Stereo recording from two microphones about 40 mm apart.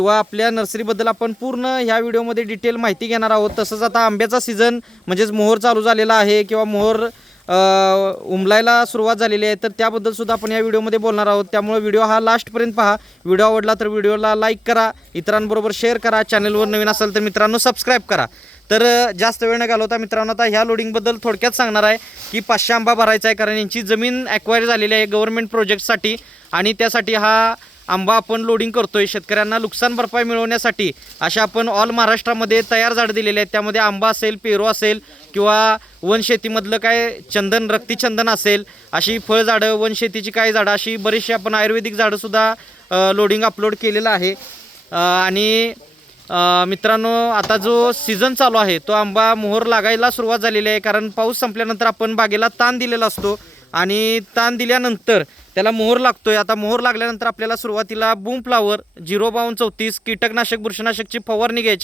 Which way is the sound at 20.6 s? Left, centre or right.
Left.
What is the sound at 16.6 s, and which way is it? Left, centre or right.
Speech, left.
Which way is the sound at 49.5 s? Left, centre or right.
Left.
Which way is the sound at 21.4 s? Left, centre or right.
Left.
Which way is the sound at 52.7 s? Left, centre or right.
Left.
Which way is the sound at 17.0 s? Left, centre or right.
Left.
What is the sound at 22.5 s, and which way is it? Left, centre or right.
Speech, left.